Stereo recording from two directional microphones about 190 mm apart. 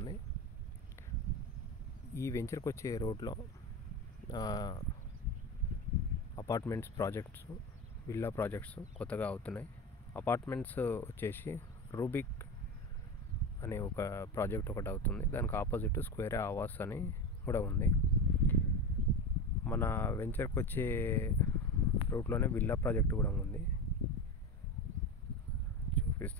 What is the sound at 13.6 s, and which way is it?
Speech, 15° left (ahead or behind).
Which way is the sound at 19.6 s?
10° left (ahead or behind).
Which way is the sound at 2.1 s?
15° left (ahead or behind).